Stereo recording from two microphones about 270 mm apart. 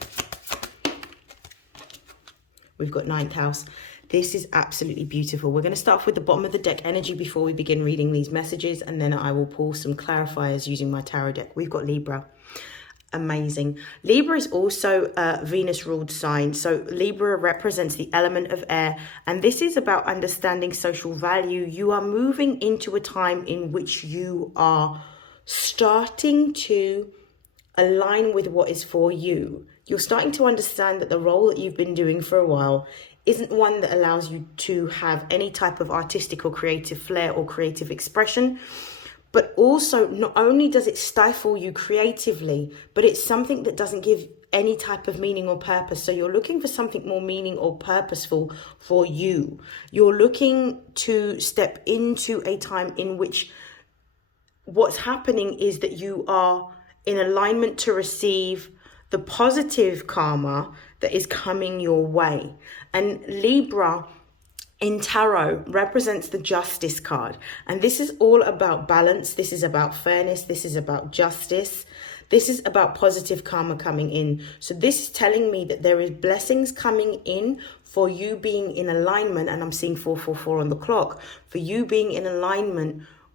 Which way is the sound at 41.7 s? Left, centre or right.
Centre.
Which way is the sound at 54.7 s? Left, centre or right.
Centre.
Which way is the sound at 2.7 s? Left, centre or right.
Left.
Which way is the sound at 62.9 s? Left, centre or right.
Centre.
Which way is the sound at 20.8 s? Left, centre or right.
Centre.